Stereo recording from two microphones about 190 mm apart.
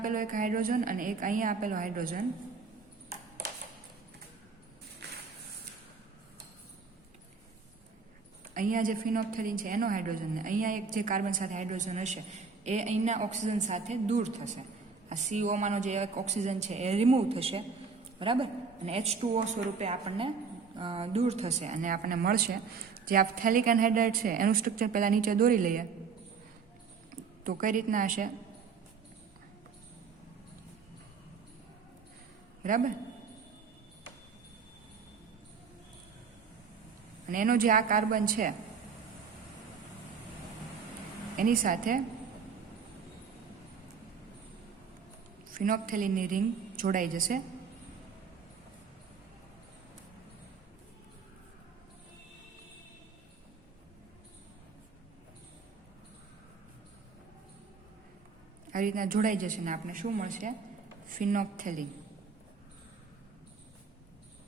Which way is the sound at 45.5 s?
45° right (ahead or behind).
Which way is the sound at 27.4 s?
45° right (ahead or behind).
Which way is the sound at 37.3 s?
50° right (ahead or behind).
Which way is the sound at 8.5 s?
45° right (ahead or behind).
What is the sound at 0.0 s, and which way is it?
A woman's voice, 45° right (ahead or behind).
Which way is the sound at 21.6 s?
40° right (ahead or behind).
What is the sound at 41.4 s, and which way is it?
A woman's voice, 45° right (ahead or behind).